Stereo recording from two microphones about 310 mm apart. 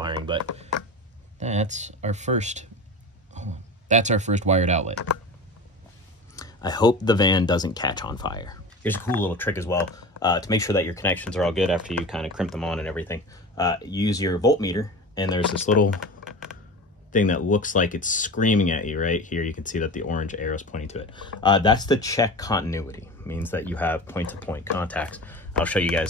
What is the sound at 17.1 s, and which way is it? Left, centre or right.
Speech, left.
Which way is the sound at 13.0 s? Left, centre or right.
Centre.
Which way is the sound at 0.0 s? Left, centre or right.
Centre.